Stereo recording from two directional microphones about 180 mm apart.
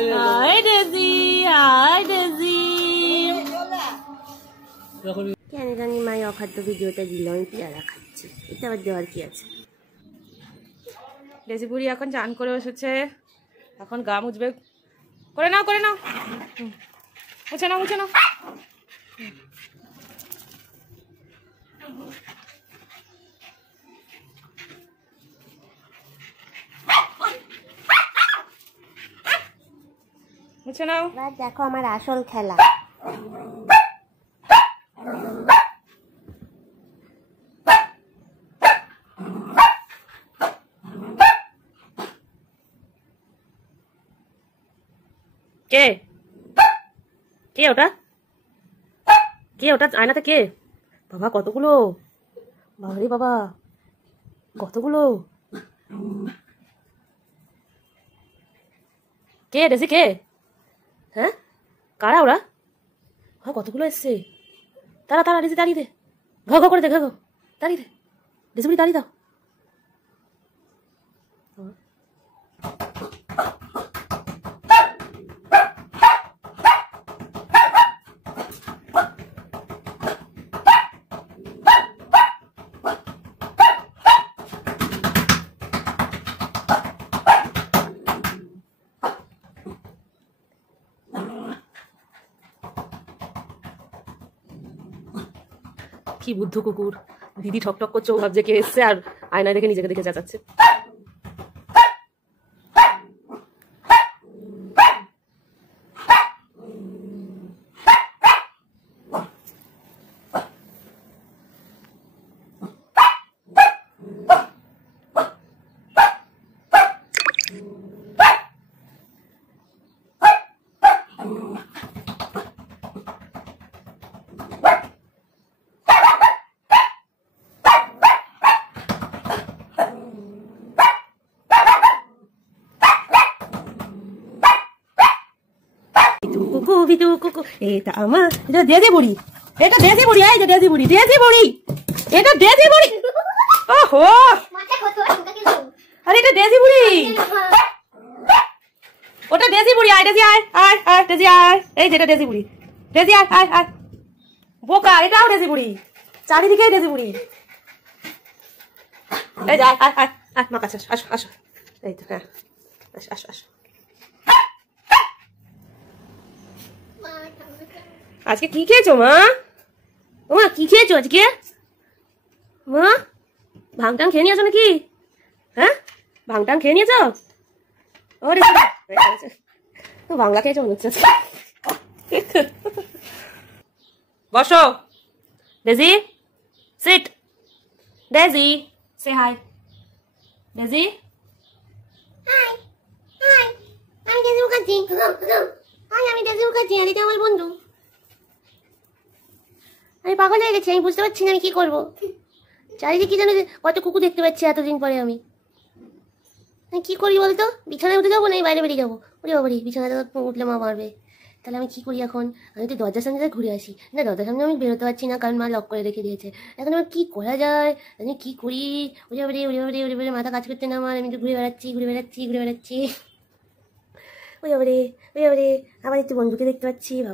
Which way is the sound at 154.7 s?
Centre (ahead or behind).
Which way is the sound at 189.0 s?
35° right (ahead or behind).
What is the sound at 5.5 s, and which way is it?
Speech, 15° right (ahead or behind).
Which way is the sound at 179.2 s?
15° left (ahead or behind).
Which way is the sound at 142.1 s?
5° left (ahead or behind).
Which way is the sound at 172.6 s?
5° left (ahead or behind).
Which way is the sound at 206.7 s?
Centre (ahead or behind).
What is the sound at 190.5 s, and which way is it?
A woman's voice, 25° right (ahead or behind).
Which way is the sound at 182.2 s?
5° left (ahead or behind).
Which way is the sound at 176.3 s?
5° left (ahead or behind).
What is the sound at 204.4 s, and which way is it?
A woman's voice, centre (ahead or behind).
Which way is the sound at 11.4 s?
5° right (ahead or behind).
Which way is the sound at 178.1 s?
15° left (ahead or behind).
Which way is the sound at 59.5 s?
Centre (ahead or behind).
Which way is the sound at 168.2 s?
Centre (ahead or behind).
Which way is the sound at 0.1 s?
20° left (ahead or behind).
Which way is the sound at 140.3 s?
15° left (ahead or behind).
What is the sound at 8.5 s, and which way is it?
A woman's voice, 10° right (ahead or behind).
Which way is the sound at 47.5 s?
10° left (ahead or behind).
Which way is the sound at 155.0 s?
15° left (ahead or behind).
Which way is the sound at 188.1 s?
15° right (ahead or behind).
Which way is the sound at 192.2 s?
30° right (ahead or behind).